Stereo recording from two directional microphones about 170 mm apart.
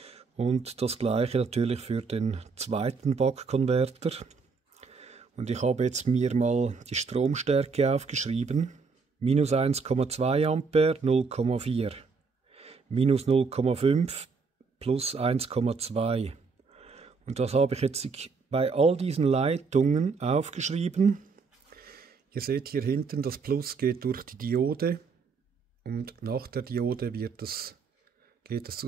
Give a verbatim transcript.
Und das gleiche natürlich für den zweiten Buck-Konverter. Und ich habe jetzt mir mal die Stromstärke aufgeschrieben. Minus eins Komma zwei Ampere, null Komma vier. Minus null Komma fünf, plus eins Komma zwei. Und das habe ich jetzt bei all diesen Leitungen aufgeschrieben. Ihr seht hier hinten, das Plus geht durch die Diode. Und nach der Diode wird es, geht es zu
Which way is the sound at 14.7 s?
35° right (ahead or behind).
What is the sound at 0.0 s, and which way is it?
Speech, 40° right (ahead or behind).